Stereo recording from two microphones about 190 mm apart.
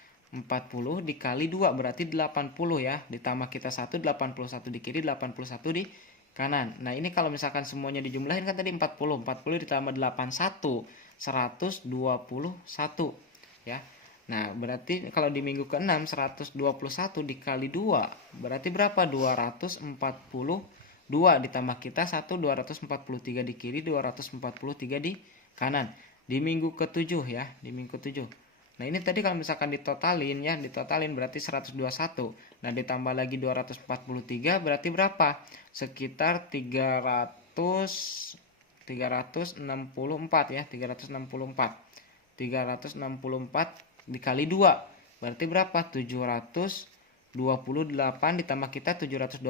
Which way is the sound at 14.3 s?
45° left (ahead or behind).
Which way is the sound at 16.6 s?
50° left (ahead or behind).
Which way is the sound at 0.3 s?
45° left (ahead or behind).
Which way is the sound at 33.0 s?
50° left (ahead or behind).